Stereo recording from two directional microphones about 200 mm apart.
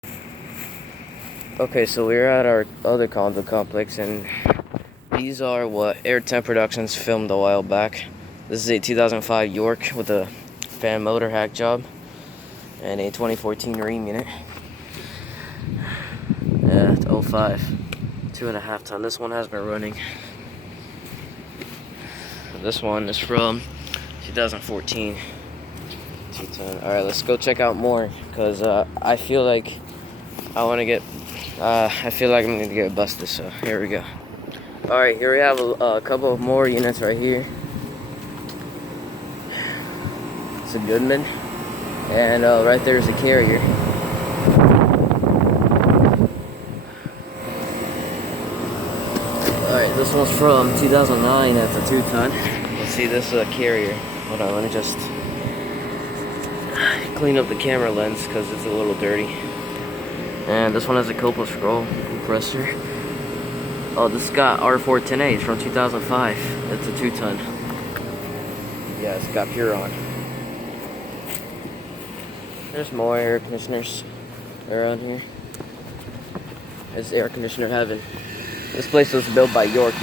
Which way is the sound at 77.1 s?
20° left (ahead or behind).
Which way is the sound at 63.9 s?
10° right (ahead or behind).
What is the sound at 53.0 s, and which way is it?
Speech, centre (ahead or behind).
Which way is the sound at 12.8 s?
Centre (ahead or behind).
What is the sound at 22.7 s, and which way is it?
Speech, 15° right (ahead or behind).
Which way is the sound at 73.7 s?
25° left (ahead or behind).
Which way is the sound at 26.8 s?
20° left (ahead or behind).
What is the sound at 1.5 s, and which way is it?
Speech, 10° left (ahead or behind).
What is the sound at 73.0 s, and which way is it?
Speech, 10° left (ahead or behind).